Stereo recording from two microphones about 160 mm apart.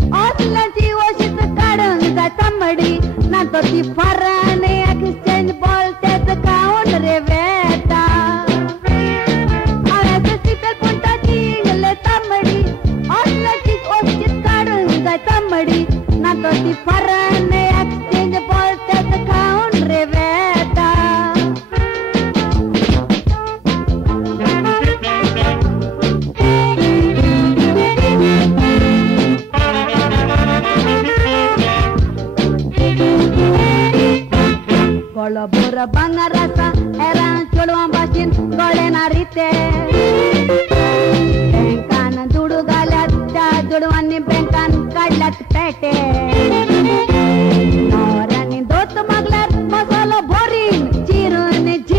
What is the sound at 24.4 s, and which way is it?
Music, 35° left (ahead or behind).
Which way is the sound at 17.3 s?
35° left (ahead or behind).